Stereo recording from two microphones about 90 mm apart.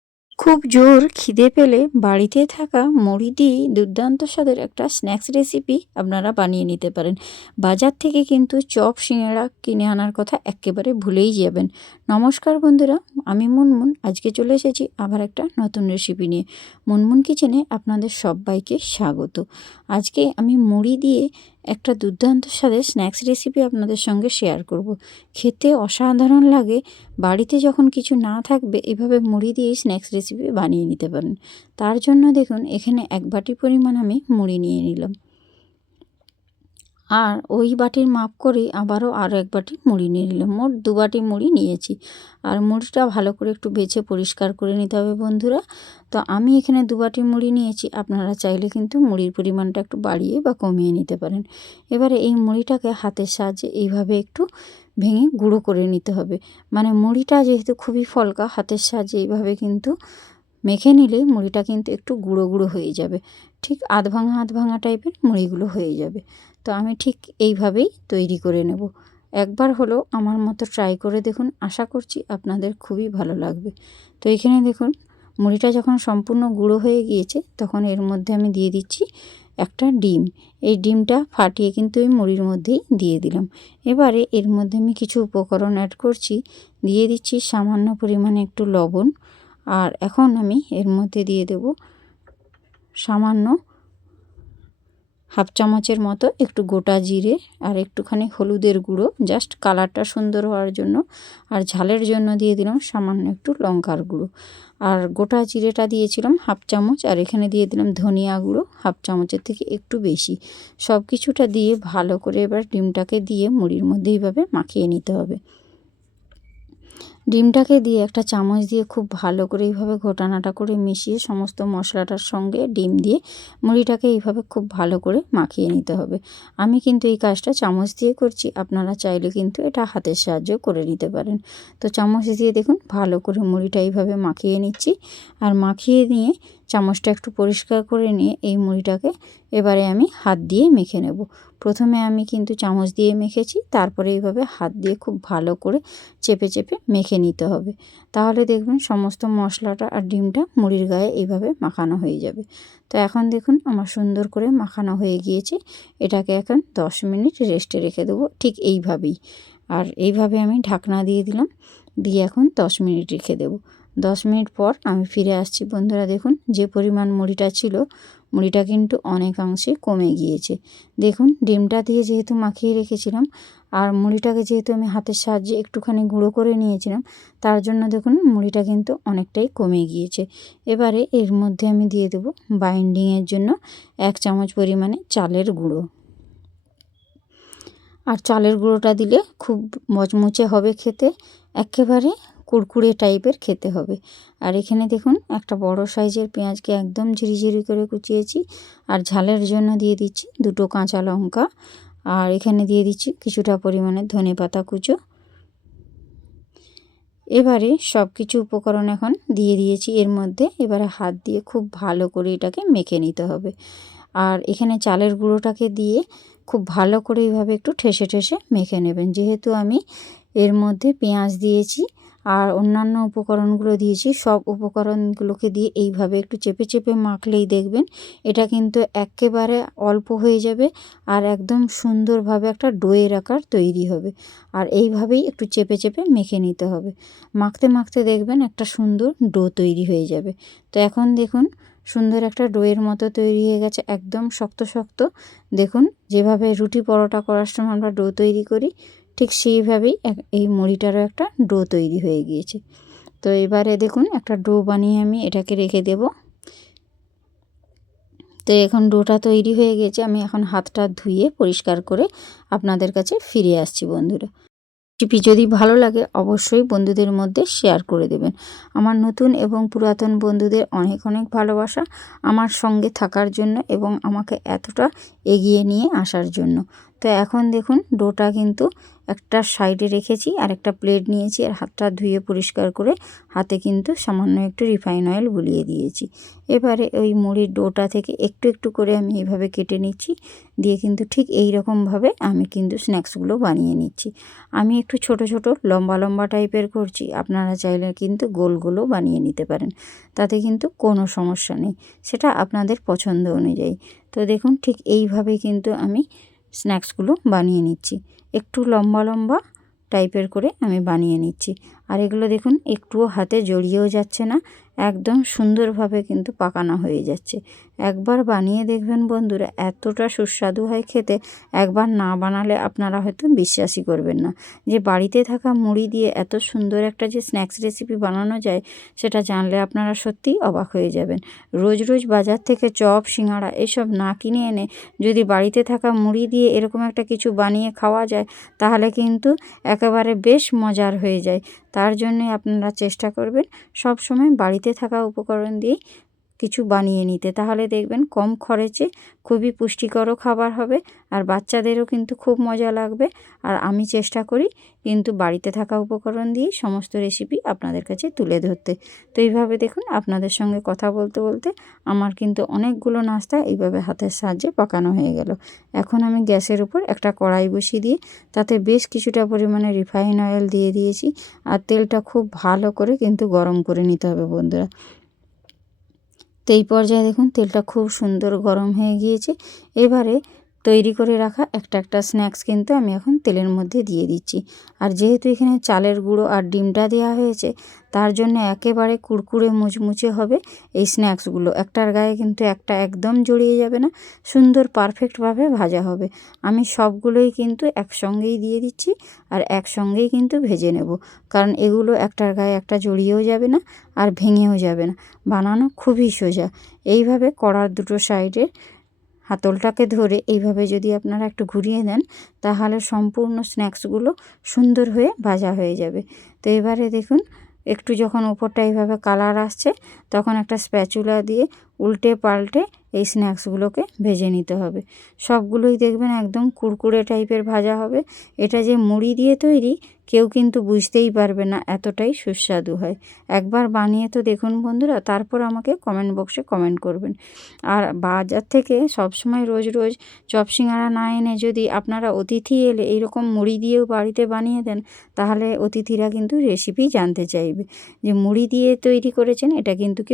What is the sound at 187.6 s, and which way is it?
A woman's voice, 40° left (ahead or behind).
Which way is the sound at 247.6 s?
30° left (ahead or behind).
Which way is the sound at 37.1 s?
50° left (ahead or behind).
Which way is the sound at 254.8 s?
65° left (ahead or behind).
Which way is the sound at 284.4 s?
25° left (ahead or behind).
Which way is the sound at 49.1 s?
60° left (ahead or behind).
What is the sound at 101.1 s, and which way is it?
Speech, 55° left (ahead or behind).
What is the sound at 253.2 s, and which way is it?
A woman's voice, 45° left (ahead or behind).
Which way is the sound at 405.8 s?
25° left (ahead or behind).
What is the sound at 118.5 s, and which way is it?
A woman's voice, 45° left (ahead or behind).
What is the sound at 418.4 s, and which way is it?
A woman's voice, 30° left (ahead or behind).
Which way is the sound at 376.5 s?
50° left (ahead or behind).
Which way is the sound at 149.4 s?
50° left (ahead or behind).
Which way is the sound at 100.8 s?
30° left (ahead or behind).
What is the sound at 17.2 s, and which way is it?
Speech, 60° left (ahead or behind).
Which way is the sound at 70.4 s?
40° left (ahead or behind).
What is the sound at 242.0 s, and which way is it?
A woman's voice, 35° left (ahead or behind).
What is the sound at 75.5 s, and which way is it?
Speech, 50° left (ahead or behind).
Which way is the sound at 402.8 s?
30° left (ahead or behind).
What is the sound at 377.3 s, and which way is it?
Speech, 40° left (ahead or behind).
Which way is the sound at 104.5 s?
60° left (ahead or behind).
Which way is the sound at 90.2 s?
45° left (ahead or behind).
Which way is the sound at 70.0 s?
20° left (ahead or behind).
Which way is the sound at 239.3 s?
65° left (ahead or behind).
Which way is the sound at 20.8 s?
65° left (ahead or behind).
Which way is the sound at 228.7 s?
45° left (ahead or behind).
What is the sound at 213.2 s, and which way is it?
Speech, 45° left (ahead or behind).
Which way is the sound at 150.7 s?
40° left (ahead or behind).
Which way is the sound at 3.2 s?
90° left.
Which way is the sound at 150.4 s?
25° left (ahead or behind).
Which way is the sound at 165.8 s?
45° left (ahead or behind).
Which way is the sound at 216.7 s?
50° left (ahead or behind).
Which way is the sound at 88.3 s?
65° left (ahead or behind).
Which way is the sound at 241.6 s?
40° left (ahead or behind).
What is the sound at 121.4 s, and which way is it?
A woman's voice, 30° left (ahead or behind).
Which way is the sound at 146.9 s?
50° left (ahead or behind).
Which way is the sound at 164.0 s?
45° left (ahead or behind).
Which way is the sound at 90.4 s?
65° left (ahead or behind).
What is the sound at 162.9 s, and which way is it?
Speech, 70° left (ahead or behind).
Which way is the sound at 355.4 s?
25° left (ahead or behind).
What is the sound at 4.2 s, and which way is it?
Speech, 60° left (ahead or behind).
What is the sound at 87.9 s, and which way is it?
Speech, 50° left (ahead or behind).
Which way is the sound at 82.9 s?
70° left (ahead or behind).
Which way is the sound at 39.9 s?
70° left (ahead or behind).